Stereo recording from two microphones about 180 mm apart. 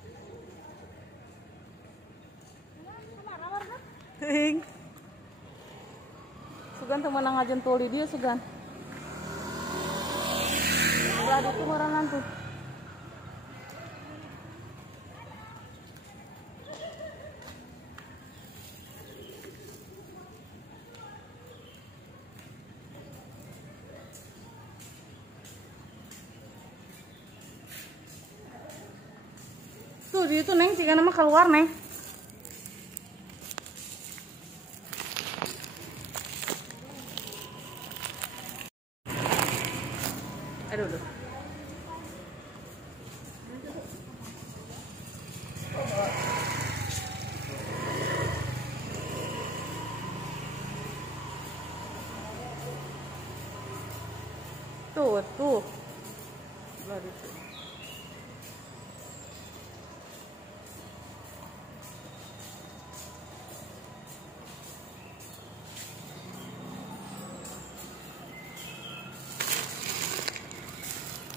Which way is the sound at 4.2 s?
15° left (ahead or behind).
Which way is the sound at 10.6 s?
65° right (ahead or behind).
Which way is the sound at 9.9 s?
20° right (ahead or behind).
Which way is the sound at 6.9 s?
20° left (ahead or behind).